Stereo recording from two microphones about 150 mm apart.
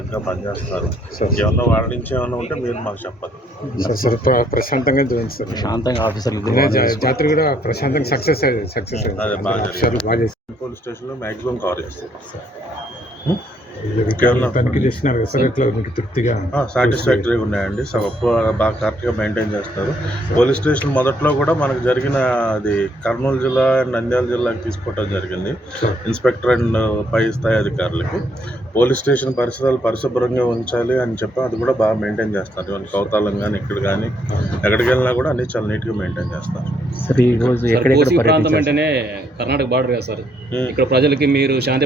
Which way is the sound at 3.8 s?
75° left (ahead or behind).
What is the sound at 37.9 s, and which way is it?
A man's voice, 90° right.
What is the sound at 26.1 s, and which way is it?
Speech, 5° left (ahead or behind).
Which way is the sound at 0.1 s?
10° left (ahead or behind).